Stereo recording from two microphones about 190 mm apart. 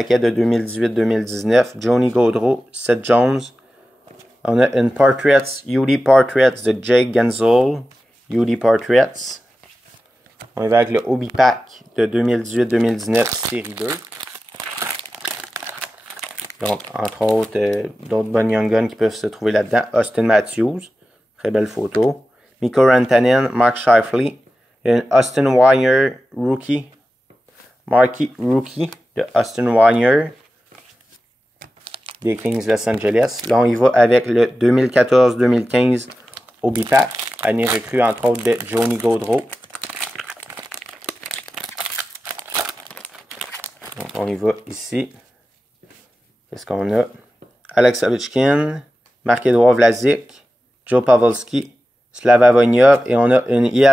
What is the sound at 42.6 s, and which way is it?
Crumpling, centre (ahead or behind).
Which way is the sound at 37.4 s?
10° right (ahead or behind).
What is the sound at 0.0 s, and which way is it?
Speech, centre (ahead or behind).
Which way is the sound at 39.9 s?
Centre (ahead or behind).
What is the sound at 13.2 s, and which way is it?
Speech, 15° right (ahead or behind).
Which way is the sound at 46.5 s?
Centre (ahead or behind).